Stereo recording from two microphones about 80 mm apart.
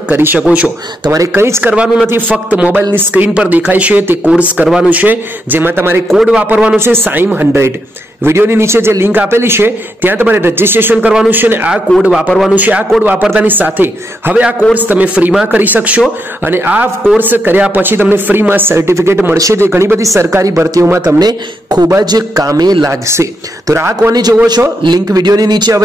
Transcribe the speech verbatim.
કરી શકો છો। તમારે કંઈ જ કરવાનું નથી, ફક્ત મોબાઈલની સ્ક્રીન પર દેખાય છે તે કોર્સ કરવાનો છે, જેમાં તમારે કોડ વાપરવાનો છે સાઈમ હંડ્રેડ। વિડીયોની નીચે જે લિંક આપેલી છે ત્યાં તમારે રજીસ્ટ્રેશન કરવાનું છે અને આ કોડ વાપરવાનું છે। આ કોડ વાપરતાની સાથે હવે આ કોર્સ તમે ફ્રીમાં કરી શકશો અને આ કોર્સ કર્યા પછી તમને ફ્રીમાં સર્ટિફિકેટ મળશે, જે ઘણી બધી સરકારી ભરતીઓમાં તમને ખૂબ જ કામે લાગશે। તો રાહ કોની જોવો છો? લિંક વિડીયોની નીચે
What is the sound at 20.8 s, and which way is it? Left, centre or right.
Speech, right.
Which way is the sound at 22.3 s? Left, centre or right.
Right.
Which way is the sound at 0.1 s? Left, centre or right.
Right.